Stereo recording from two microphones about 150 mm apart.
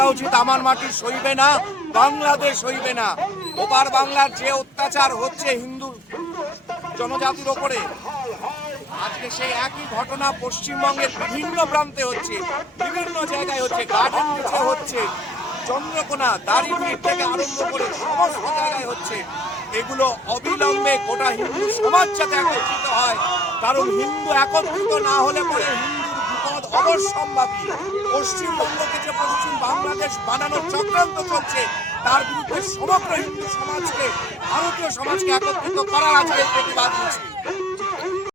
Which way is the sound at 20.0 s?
15° left (ahead or behind).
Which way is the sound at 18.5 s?
15° left (ahead or behind).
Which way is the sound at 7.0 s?
10° left (ahead or behind).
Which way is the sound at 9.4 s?
10° left (ahead or behind).